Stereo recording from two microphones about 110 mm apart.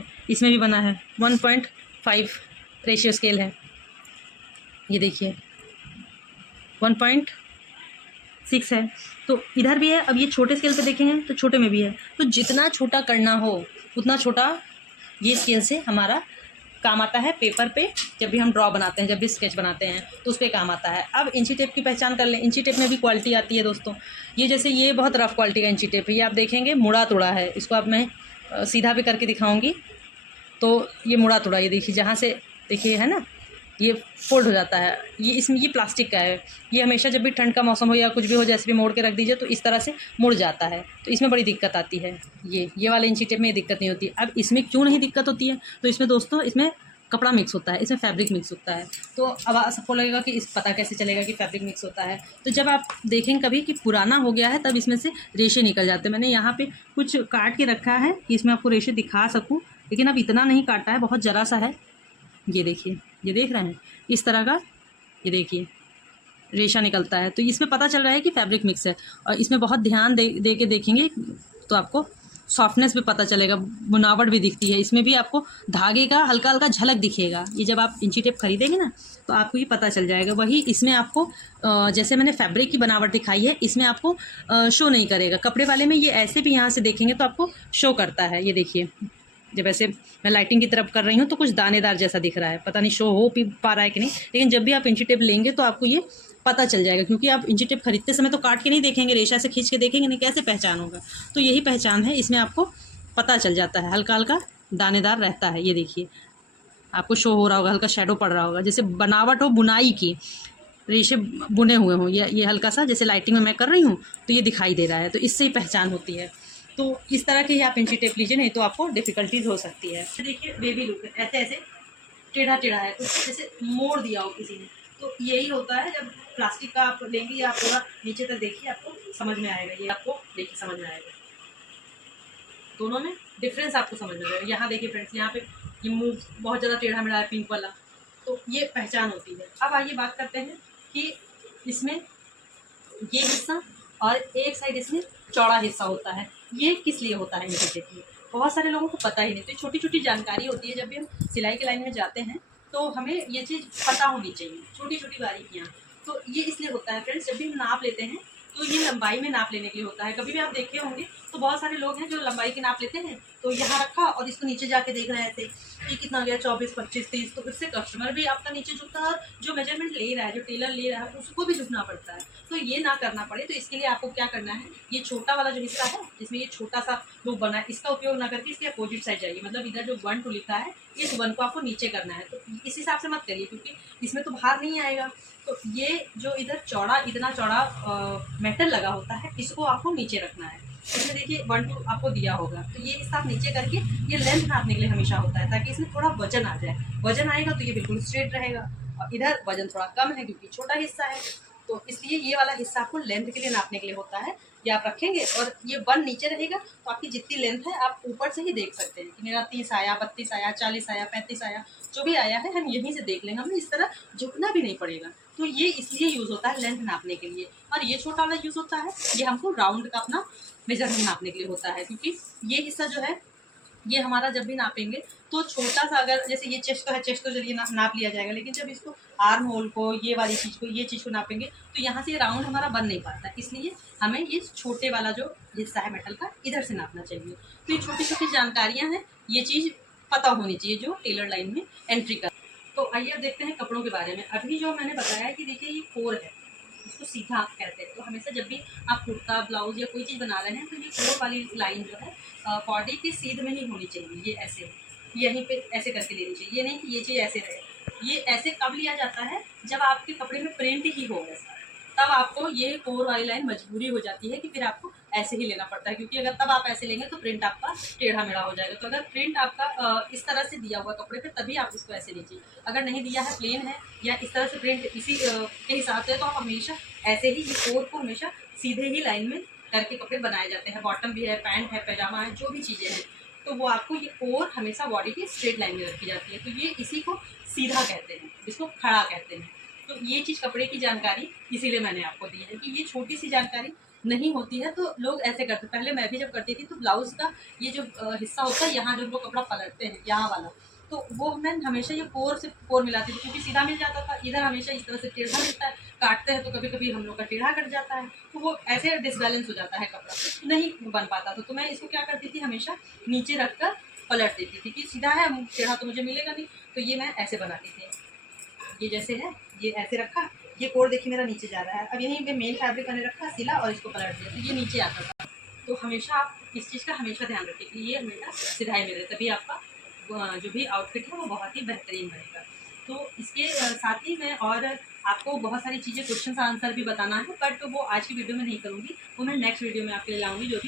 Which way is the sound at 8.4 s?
45° left (ahead or behind).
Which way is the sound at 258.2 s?
Centre (ahead or behind).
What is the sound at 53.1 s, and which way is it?
A woman's voice, 25° left (ahead or behind).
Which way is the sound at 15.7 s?
30° left (ahead or behind).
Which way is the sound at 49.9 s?
40° left (ahead or behind).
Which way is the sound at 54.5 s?
45° left (ahead or behind).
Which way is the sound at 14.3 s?
50° left (ahead or behind).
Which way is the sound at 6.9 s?
25° left (ahead or behind).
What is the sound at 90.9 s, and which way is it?
A woman's voice, 20° left (ahead or behind).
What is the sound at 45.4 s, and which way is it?
Speech, 45° left (ahead or behind).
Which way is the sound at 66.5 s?
30° left (ahead or behind).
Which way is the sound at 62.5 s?
40° left (ahead or behind).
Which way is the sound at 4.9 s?
30° left (ahead or behind).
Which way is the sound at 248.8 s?
10° right (ahead or behind).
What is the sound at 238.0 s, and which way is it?
A woman's voice, centre (ahead or behind).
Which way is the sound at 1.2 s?
30° left (ahead or behind).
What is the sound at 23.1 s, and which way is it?
A woman's voice, 50° left (ahead or behind).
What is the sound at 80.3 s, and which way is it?
Speech, 70° left (ahead or behind).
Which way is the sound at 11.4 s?
55° left (ahead or behind).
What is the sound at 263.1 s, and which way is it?
A woman's voice, 10° right (ahead or behind).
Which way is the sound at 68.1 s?
35° left (ahead or behind).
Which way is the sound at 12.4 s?
25° left (ahead or behind).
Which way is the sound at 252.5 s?
Centre (ahead or behind).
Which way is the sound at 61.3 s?
90° left.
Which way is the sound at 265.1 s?
10° right (ahead or behind).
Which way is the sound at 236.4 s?
10° right (ahead or behind).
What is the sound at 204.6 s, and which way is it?
Speech, 5° left (ahead or behind).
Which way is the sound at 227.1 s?
Centre (ahead or behind).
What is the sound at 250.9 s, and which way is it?
A woman's voice, 5° right (ahead or behind).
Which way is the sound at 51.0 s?
50° left (ahead or behind).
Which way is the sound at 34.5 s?
35° left (ahead or behind).